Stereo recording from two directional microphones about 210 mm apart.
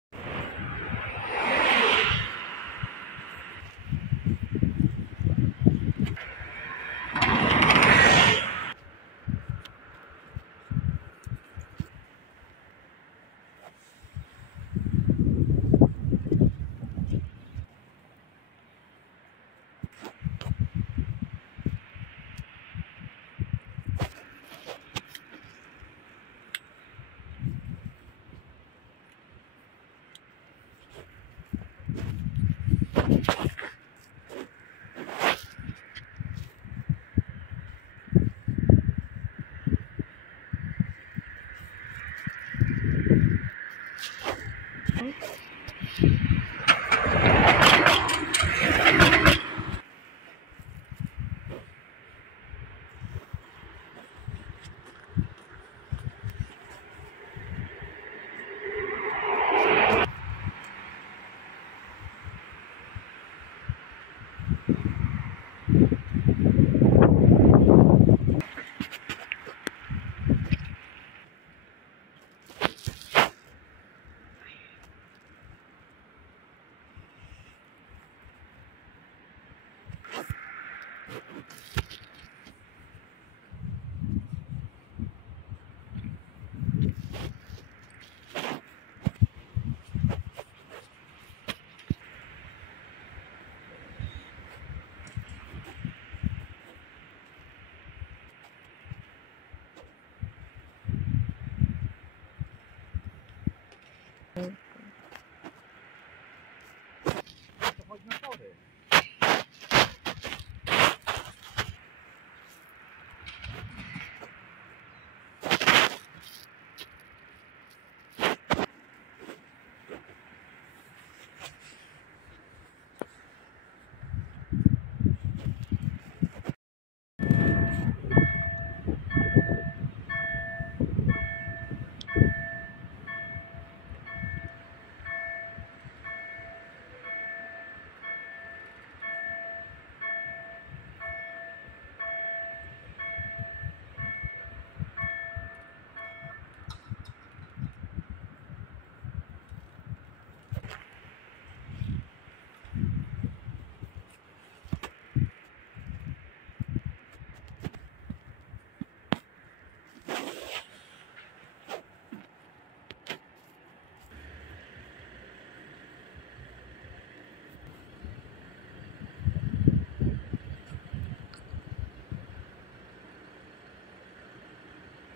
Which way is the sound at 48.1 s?
45° left (ahead or behind).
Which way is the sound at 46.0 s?
45° left (ahead or behind).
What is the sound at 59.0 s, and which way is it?
Vehicle, 35° right (ahead or behind).